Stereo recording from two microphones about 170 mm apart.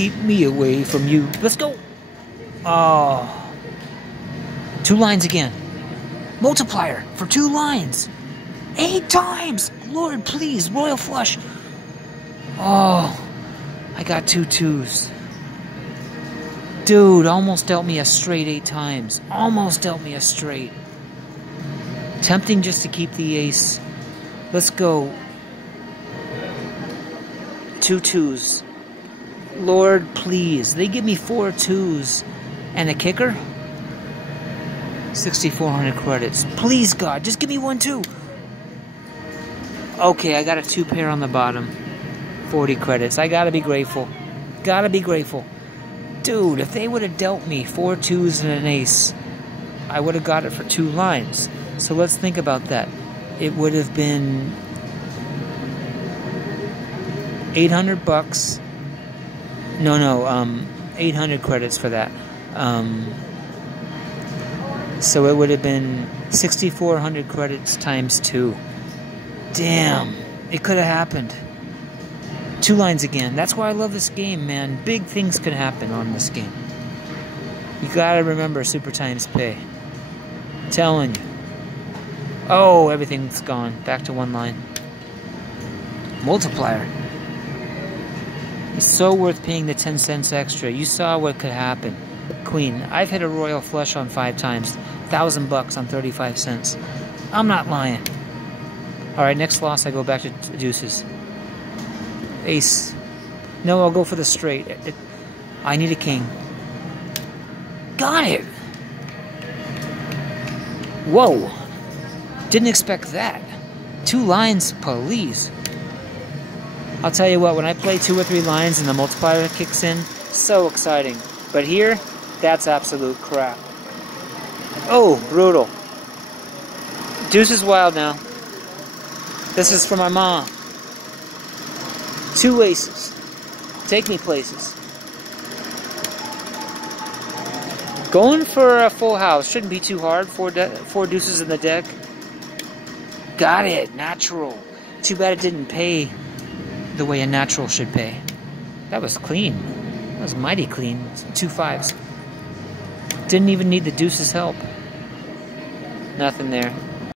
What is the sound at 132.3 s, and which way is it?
Speech, 15° right (ahead or behind).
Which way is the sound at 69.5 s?
15° right (ahead or behind).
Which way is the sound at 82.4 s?
15° right (ahead or behind).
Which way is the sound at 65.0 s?
15° right (ahead or behind).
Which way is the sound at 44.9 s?
15° right (ahead or behind).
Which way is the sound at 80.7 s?
10° right (ahead or behind).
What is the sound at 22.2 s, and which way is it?
Speech, 10° right (ahead or behind).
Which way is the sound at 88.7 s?
10° right (ahead or behind).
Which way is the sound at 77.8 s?
10° right (ahead or behind).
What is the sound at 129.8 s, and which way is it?
Speech, 20° right (ahead or behind).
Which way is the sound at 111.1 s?
10° right (ahead or behind).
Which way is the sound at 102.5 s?
15° right (ahead or behind).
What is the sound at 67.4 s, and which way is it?
Speech, 10° right (ahead or behind).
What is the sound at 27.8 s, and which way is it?
Speech, 10° right (ahead or behind).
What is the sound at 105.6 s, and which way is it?
Speech, 10° right (ahead or behind).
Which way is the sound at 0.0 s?
Centre (ahead or behind).